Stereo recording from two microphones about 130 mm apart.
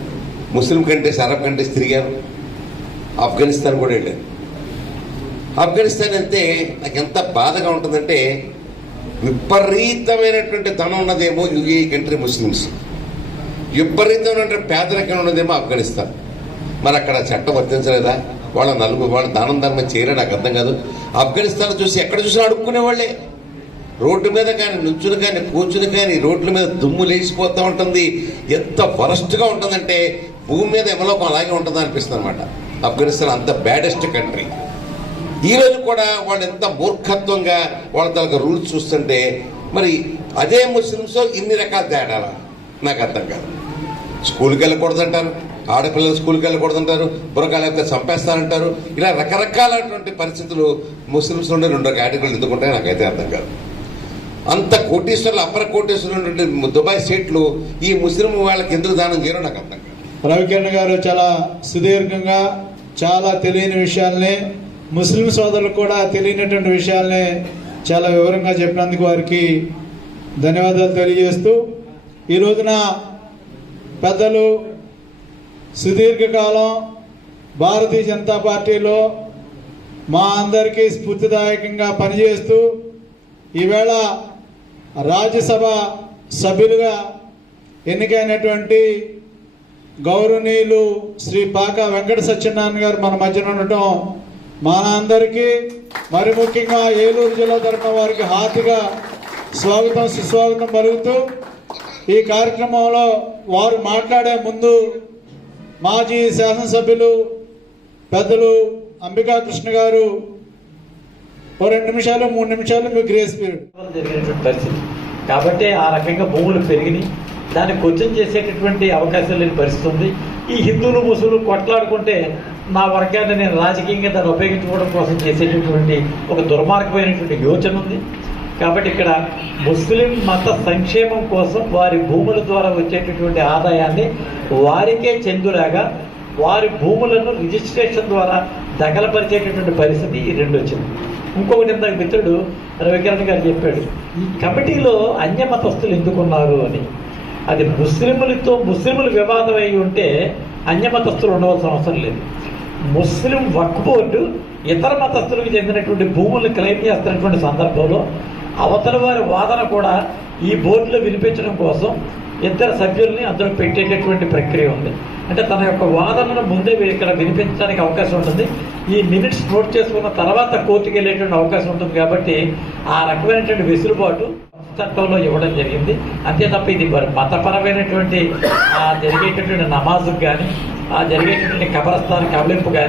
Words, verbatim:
Muslim countries, Arab countries తిరిగాను, ఆఫ్ఘనిస్తాన్ కూడా వెళ్ళాను. ఆఫ్ఘనిస్తాన్ వెళ్తే నాకు ఎంత బాధగా ఉంటుందంటే, విపరీతమైనటువంటి ధనం ఉన్నదేమో యూఏఈ కంట్రీ ముస్లిమ్స్, విపరీతమైనటువంటి పేదరికం ఉన్నదేమో ఆఫ్ఘనిస్తాన్. మరి అక్కడ చట్టం వర్తించలేదా? వాళ్ళ నలుగురు వాళ్ళ దానం ధర్మం చేయరా? నాకు అర్థం కాదు. ఆఫ్ఘనిస్తాన్ చూసి ఎక్కడ చూసినా అడుక్కునేవాళ్ళే. రోడ్డు మీద కానీ నుంచుని కానీ కూర్చుని కానీ రోడ్ల మీద దుమ్ము లేచిపోతూ ఉంటుంది. ఎంత వరస్ట్గా ఉంటుందంటే భూమి మీద యమలోకం అలాగే ఉంటుంది అనిపిస్తుంది అనమాట. ఆఫ్ఘనిస్తాన్ అంత బ్యాడెస్ట్ కంట్రీ. ఈరోజు కూడా వాళ్ళు ఎంత మూర్ఖత్వంగా వాళ్ళ తనకు రూల్స్ చూస్తుంటే, మరి అదే ముస్లిమ్స్ ఇన్ని రకాల తేడాలా? నాకు అర్థం కాదు. స్కూల్కి వెళ్ళకూడదంటారు, ఆడపిల్లలు స్కూల్కి వెళ్ళకూడదంటారు, బుర్రకాలు లేకపోతే చంపేస్తారంటారు. ఇలా రకరకాలటువంటి పరిస్థితులు ముస్లిమ్స్ నుండి రెండు కేటగిరీలు ఎందుకుంటాయో నాకైతే అర్థం కాదు. అంత కోటీశ్వర్లు, అపర కోటీశ్వరులు దుబాయ్ స్టేట్లు ఈ ముస్లిం వాళ్ళకి ఎందుకు దానం చేయరో నాకు అర్థం కాదు. రవికిరణ్ గారు చాలా సుదీర్ఘంగా చాలా తెలియని విషయాల్ని, ముస్లిం సోదరులకు కూడా తెలియనటువంటి విషయాల్ని చాలా వివరంగా చెప్పినందుకు వారికి ధన్యవాదాలు తెలియజేస్తూ, ఈ రోజున పెద్దలు సుదీర్ఘకాలం భారతీయ జనతా పార్టీలో మా అందరికీ స్ఫూర్తిదాయకంగా పనిచేస్తూ ఈవేళ రాజ్యసభ సభ్యులుగా ఎన్నికైనటువంటి గౌరవనీయులు శ్రీ పాకా వెంకట సత్యనారాయణ గారు మన మధ్యన ఉండటం మా అందరికీ, మరి ముఖ్యంగా ఏలూరు జిల్లా తరఫున వారికి హార్దిగా స్వాగతం సుస్వాగతం పలుకుతూ, ఈ కార్యక్రమంలో వారు మాట్లాడే ముందు మాజీ శాసనసభ్యులు పెద్దలు అంబికా కృష్ణ గారు ఓ రెండు నిమిషాలు మూడు నిమిషాలు మీకు గ్రేస్ పీరియడ్ జరిగినటువంటి పరిస్థితి కాబట్టి ఆ రకంగా భూములు పెరిగినాయి. దాన్ని కొంచెం చేసేటటువంటి అవకాశం లేని పరిస్థితి ఉంది. ఈ హిందువులు ముస్లింలు కొట్లాడుకుంటే నా వర్గాన్ని నేను రాజకీయంగా దాన్ని ఉపయోగించుకోవడం కోసం చేసేటటువంటి ఒక దుర్మార్గమైనటువంటి యోచన ఉంది. కాబట్టి ఇక్కడ ముస్లిం మత సంక్షేమం కోసం వారి భూముల ద్వారా వచ్చేటటువంటి ఆదాయాన్ని వారికే చెందులాగా వారి భూములను రిజిస్ట్రేషన్ ద్వారా దగలపరిచేటటువంటి పరిస్థితి ఈ రెండు వచ్చింది. ఇంకొకటి ఇందాక మిత్రుడు రవికిరణ్ గారు చెప్పాడు, ఈ కమిటీలో అన్య మతస్థులు ఎందుకున్నారు అని. అది ముస్లింలతో ముస్లింలు వివాదం అయి ఉంటే అన్య మతస్థులు ఉండవలసిన అవసరం లేదు. ముస్లిం వక్ఫ్ బోర్డు ఇతర మతస్థులకు చెందినటువంటి భూములను క్లెయిమ్ చేస్తున్నటువంటి సందర్భంలో అవతల వారి వాదన కూడా ఈ బోర్డులో వినిపించడం కోసం ఇద్దరు సభ్యుల్ని అందులో పెట్టేటటువంటి ప్రక్రియ ఉంది. అంటే తన యొక్క వాదనను ముందే ఇక్కడ వినిపించడానికి అవకాశం ఉంటుంది. ఈ మినిట్స్ నోట్ చేసుకున్న తర్వాత కోర్టుకు వెళ్ళేటువంటి అవకాశం ఉంటుంది. కాబట్టి ఆ రకమైనటువంటి వెసులుబాటు చట్టంలో ఇవ్వడం జరిగింది. అంతే తప్ప ఇది మతపరమైనటువంటి జరిగేటటువంటి నమాజుకు కానీ ఆ జరిగేటటువంటి కబరస్థాన కబలింపు కానీ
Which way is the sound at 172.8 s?
Centre (ahead or behind).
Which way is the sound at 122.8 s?
5° left (ahead or behind).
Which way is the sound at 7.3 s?
35° right (ahead or behind).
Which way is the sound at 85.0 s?
55° right (ahead or behind).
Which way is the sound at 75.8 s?
55° right (ahead or behind).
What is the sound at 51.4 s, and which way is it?
A man's voice, 35° right (ahead or behind).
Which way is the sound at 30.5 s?
35° right (ahead or behind).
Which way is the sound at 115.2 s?
5° left (ahead or behind).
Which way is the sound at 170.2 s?
Centre (ahead or behind).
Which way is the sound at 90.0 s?
50° right (ahead or behind).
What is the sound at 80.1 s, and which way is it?
A man's voice, 55° right (ahead or behind).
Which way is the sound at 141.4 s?
Centre (ahead or behind).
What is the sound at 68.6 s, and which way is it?
A man's voice, 50° right (ahead or behind).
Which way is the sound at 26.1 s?
30° right (ahead or behind).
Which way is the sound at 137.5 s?
Centre (ahead or behind).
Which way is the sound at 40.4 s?
35° right (ahead or behind).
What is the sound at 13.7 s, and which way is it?
A man's voice, 40° right (ahead or behind).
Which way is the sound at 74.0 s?
50° right (ahead or behind).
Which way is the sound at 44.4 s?
35° right (ahead or behind).